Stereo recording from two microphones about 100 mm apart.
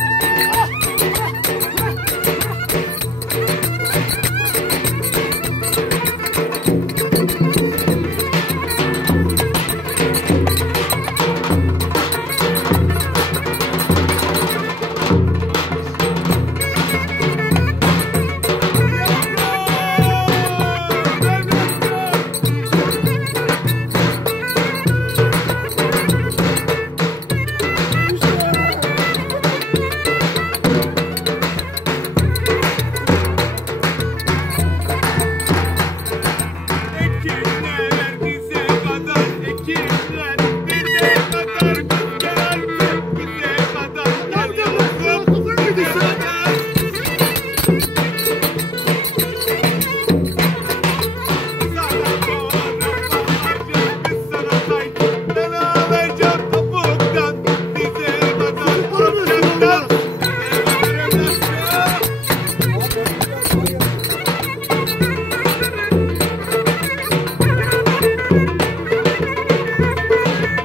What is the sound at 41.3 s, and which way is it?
Music, 5° right (ahead or behind).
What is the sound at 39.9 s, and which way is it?
Music, 35° left (ahead or behind).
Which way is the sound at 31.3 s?
30° left (ahead or behind).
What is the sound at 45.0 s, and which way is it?
Music, 10° right (ahead or behind).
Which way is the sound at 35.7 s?
35° left (ahead or behind).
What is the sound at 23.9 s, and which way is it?
Music, 30° left (ahead or behind).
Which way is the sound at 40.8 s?
15° left (ahead or behind).